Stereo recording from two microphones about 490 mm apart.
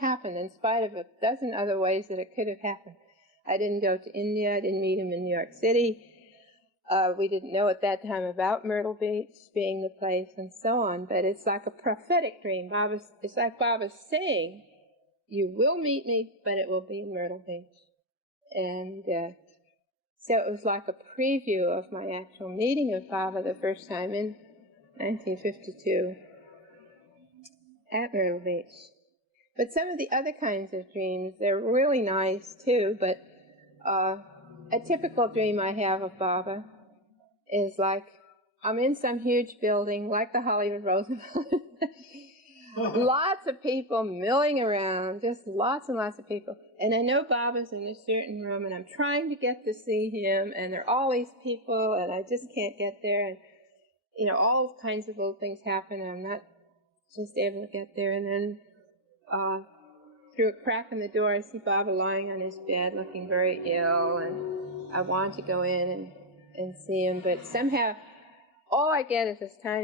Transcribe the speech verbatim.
happened in spite of a dozen other ways that it could have happened. I didn't go to India. I didn't meet him in New York City. Uh, we didn't know at that time about Myrtle Beach being the place and so on, but it's like a prophetic dream. Baba's, it's like Baba's saying, you will meet me, but it will be in Myrtle Beach. And uh, so it was like a preview of my actual meeting of Baba the first time in nineteen fifty-two at Myrtle Beach. But some of the other kinds of dreams, they're really nice too, but uh, a typical dream I have of Baba is like I'm in some huge building, like the Hollywood Roosevelt. Lots of people milling around, just lots and lots of people. And I know Baba's in a certain room, and I'm trying to get to see him, and there are all these people, and I just can't get there. And, you know, all kinds of little things happen, and I'm not just able to get there. And then uh, through a crack in the door, I see Baba lying on his bed, looking very ill, and I want to go in and, and see him, but somehow all I get is this tiny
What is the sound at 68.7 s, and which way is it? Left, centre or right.
A woman's voice, centre.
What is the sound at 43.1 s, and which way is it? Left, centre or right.
A woman's voice, centre.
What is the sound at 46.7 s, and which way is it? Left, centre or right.
Speech, centre.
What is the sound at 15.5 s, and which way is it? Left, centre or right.
A woman's voice, right.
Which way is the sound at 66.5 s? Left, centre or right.
Centre.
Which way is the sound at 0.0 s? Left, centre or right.
Centre.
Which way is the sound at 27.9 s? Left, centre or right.
Centre.